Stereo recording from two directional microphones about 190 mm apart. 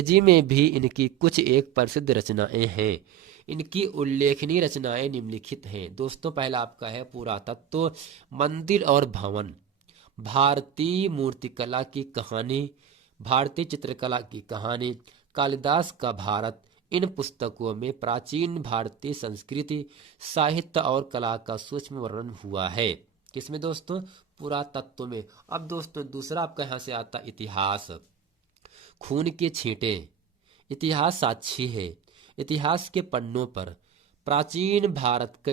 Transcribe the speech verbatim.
अंग्रेजी में भी इनकी कुछ एक प्रसिद्ध रचनाएं हैं। इनकी उल्लेखनीय रचनाएं निम्नलिखित हैं। दोस्तों पहला आपका है पुरातत्व, मंदिर और भवन, भारतीय मूर्तिकला की कहानी, भारतीय चित्रकला की कहानी, कालिदास का भारत। इन पुस्तकों में प्राचीन भारतीय संस्कृति, साहित्य और कला का सूक्ष्म वर्णन हुआ है। किसमें दोस्तों? पुरातत्व में। अब दोस्तों दूसरा आपका यहाँ से आता इतिहास, खून के छींटे, इतिहास साक्षी है, इतिहास के पन्नों पर प्राचीन भारत के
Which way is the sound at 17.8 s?
30° right (ahead or behind).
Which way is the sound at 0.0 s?
55° right (ahead or behind).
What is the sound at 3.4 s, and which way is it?
Speech, 35° right (ahead or behind).